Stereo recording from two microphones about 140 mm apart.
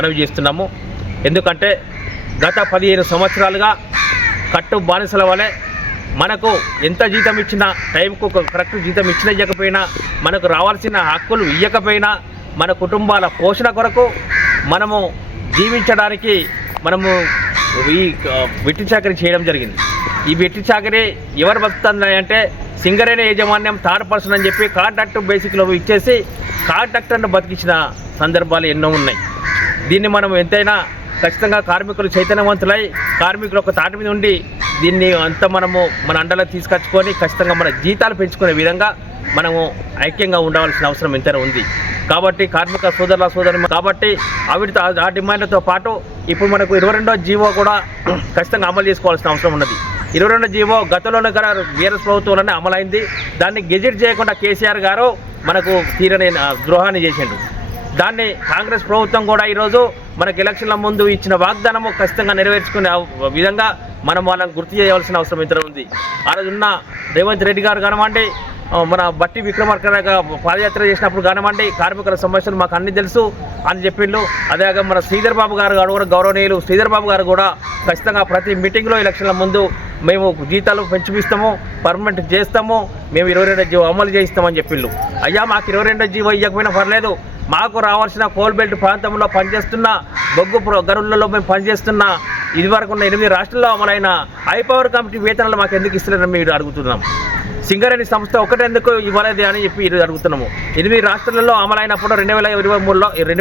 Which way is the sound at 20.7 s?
10° right (ahead or behind).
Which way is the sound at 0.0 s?
10° right (ahead or behind).